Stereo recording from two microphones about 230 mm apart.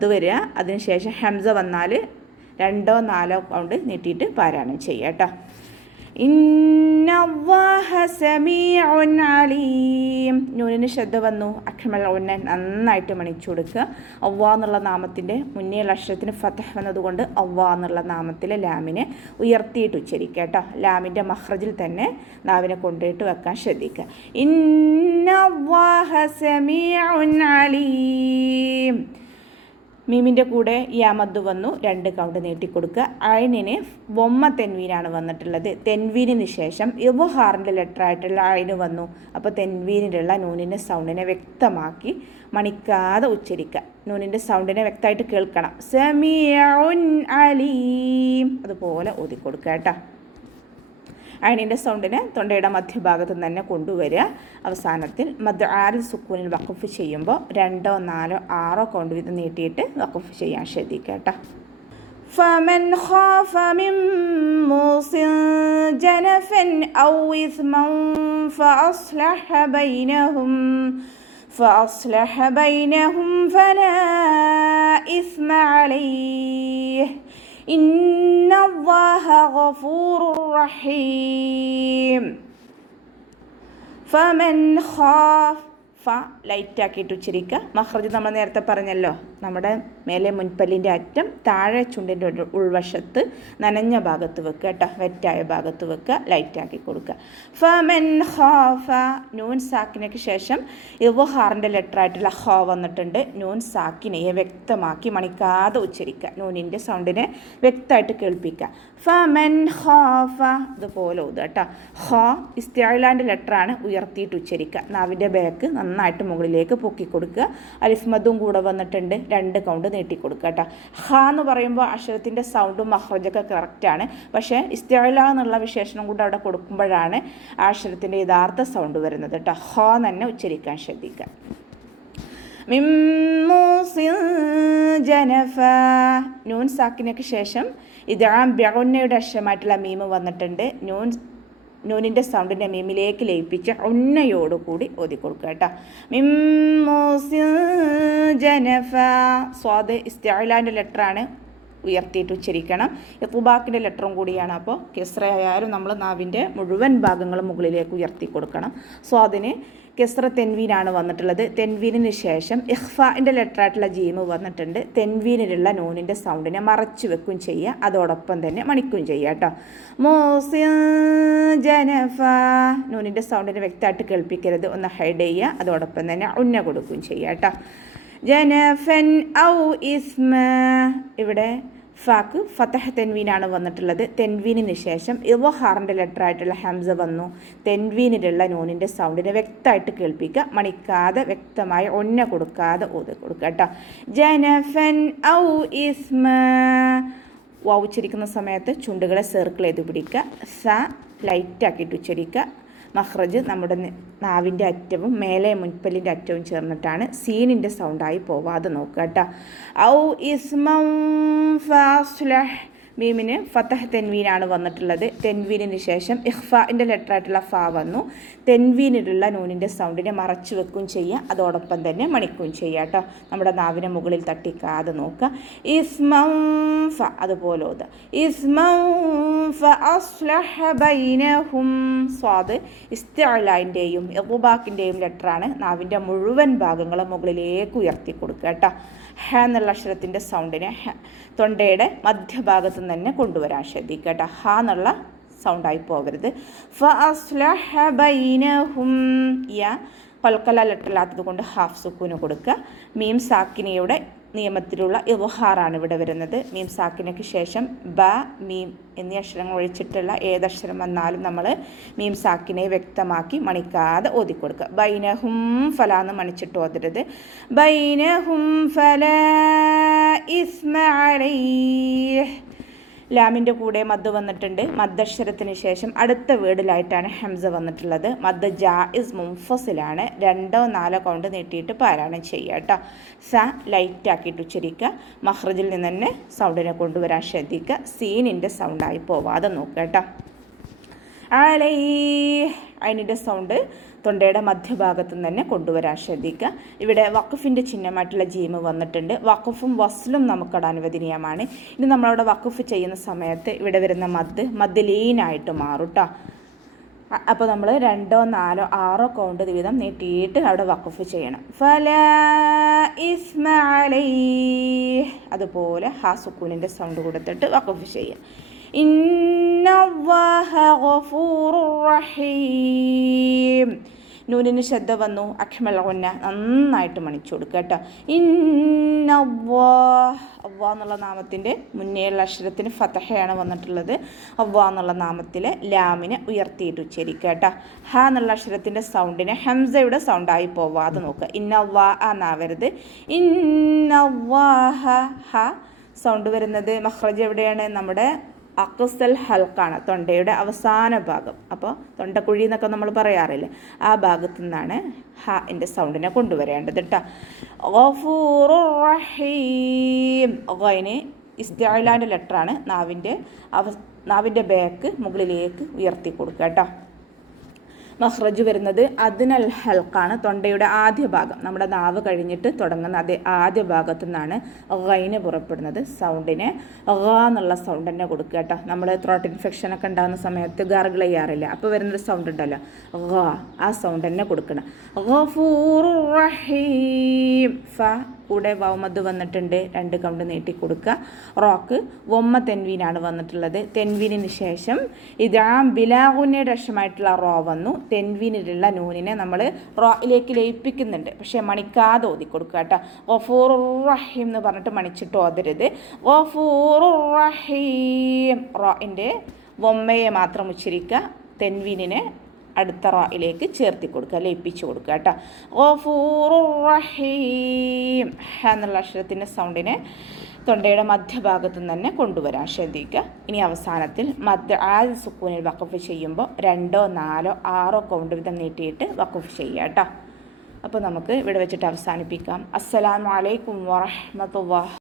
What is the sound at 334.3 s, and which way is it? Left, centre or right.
A woman's voice, right.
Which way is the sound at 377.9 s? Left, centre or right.
Centre.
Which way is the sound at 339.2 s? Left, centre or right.
Left.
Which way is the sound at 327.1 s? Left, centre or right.
Right.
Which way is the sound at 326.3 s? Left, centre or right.
Right.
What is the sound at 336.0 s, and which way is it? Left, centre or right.
Mantra, left.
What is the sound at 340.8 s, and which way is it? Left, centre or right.
Mantra, left.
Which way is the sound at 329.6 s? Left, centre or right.
Right.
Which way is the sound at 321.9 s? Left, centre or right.
Left.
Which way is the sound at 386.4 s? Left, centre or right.
Centre.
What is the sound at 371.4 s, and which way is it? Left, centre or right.
A woman's voice, centre.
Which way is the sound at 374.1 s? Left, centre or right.
Centre.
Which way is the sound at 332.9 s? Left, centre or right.
Left.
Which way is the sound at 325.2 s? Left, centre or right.
Right.